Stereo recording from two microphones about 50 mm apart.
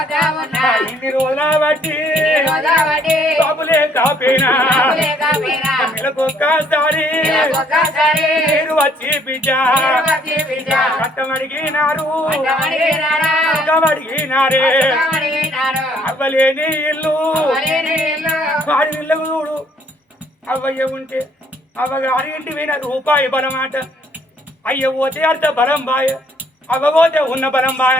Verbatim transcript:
ఇన్ని రోజుల బట్టి బాబులే కాపేనా నెలకొక్కసారి మీరు వచ్చి బిడ్డ కట్టమడిగినారు అడిగినారే అవ్వలేని ఇల్లు వాడి ఇళ్ళకు చూడు అవ్వయ్య ఉంటే అవ్వగారి ఇంటి విన రూపాయి బలమాట అయ్య పోతే అర్థ బలం బాయ అవ్వబోతే ఉన్న బలం బాయ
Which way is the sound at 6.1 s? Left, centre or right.
Left.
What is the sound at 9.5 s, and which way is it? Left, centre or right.
Speech, left.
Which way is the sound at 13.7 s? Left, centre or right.
Left.